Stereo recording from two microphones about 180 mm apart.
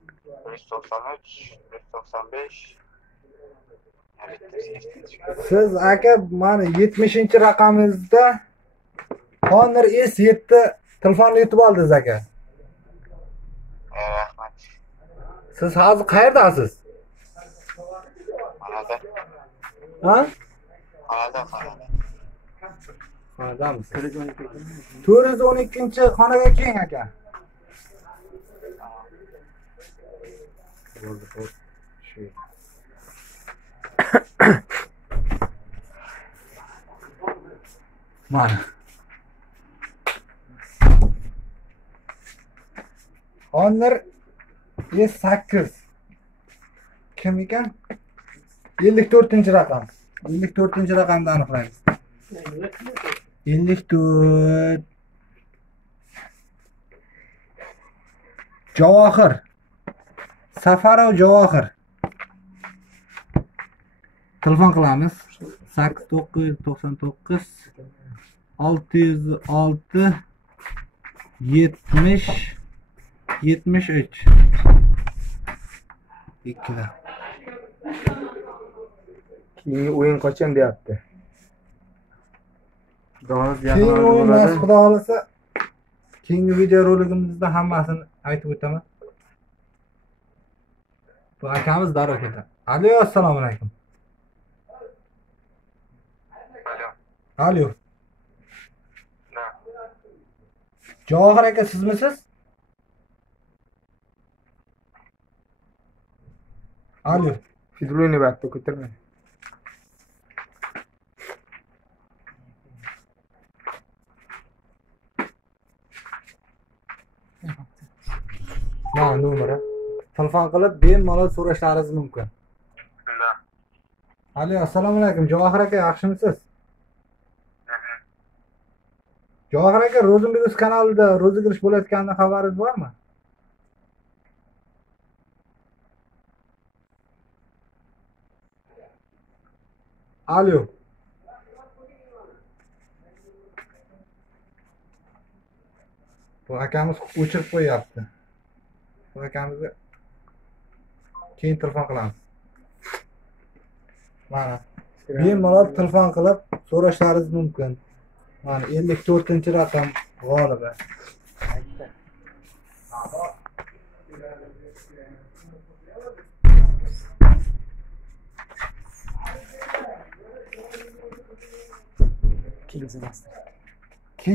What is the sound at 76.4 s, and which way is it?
Speech, 80° left.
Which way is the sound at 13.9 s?
20° left (ahead or behind).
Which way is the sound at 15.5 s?
55° left (ahead or behind).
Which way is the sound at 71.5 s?
75° left (ahead or behind).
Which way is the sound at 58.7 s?
85° left.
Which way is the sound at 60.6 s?
75° left (ahead or behind).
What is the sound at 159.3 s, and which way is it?
Speech, 40° left (ahead or behind).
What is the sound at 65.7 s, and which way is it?
Speech, 75° left (ahead or behind).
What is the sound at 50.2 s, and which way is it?
Speech, 65° left (ahead or behind).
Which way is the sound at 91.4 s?
25° left (ahead or behind).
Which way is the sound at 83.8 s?
35° left (ahead or behind).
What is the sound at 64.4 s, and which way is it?
Speech, 75° left (ahead or behind).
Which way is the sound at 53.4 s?
80° left.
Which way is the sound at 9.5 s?
55° left (ahead or behind).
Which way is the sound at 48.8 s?
45° left (ahead or behind).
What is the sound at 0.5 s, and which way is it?
A man's voice, 30° left (ahead or behind).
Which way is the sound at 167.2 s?
65° right (ahead or behind).